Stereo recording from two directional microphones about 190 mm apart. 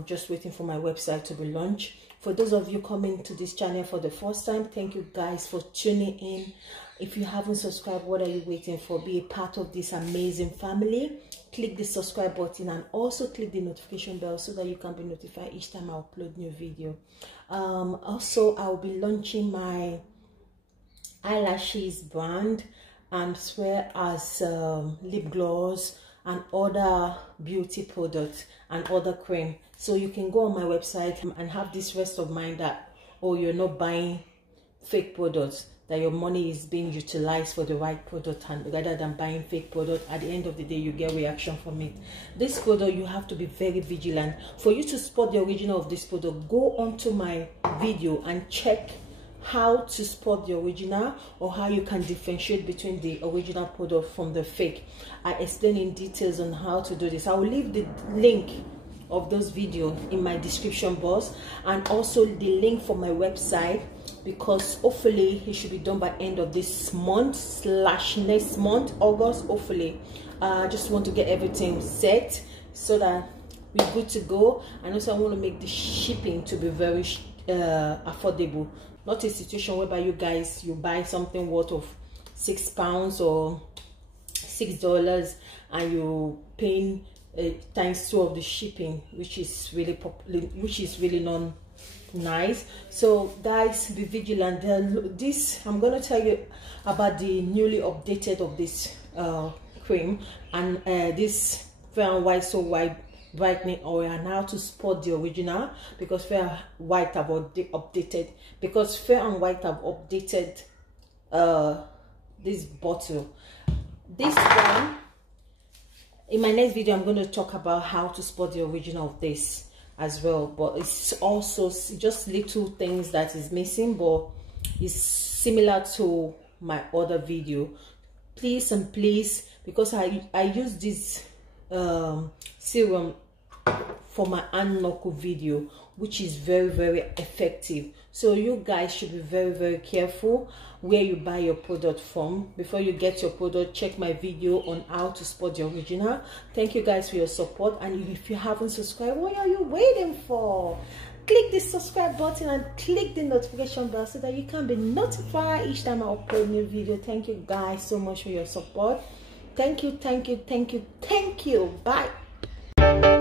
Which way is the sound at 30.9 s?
35° right (ahead or behind).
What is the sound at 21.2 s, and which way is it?
A woman's voice, 35° right (ahead or behind).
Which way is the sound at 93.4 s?
30° right (ahead or behind).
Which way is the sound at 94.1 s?
35° right (ahead or behind).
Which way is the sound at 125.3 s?
30° right (ahead or behind).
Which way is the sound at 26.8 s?
30° right (ahead or behind).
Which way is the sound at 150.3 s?
30° right (ahead or behind).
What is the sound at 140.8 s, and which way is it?
A woman's voice, 30° right (ahead or behind).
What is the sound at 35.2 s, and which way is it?
Speech, 30° right (ahead or behind).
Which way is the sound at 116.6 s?
35° right (ahead or behind).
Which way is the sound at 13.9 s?
30° right (ahead or behind).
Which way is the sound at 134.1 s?
30° right (ahead or behind).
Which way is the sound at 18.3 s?
30° right (ahead or behind).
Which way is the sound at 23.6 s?
30° right (ahead or behind).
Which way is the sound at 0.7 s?
35° right (ahead or behind).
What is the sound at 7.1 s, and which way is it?
A woman's voice, 30° right (ahead or behind).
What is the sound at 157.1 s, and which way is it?
A woman's voice, 25° right (ahead or behind).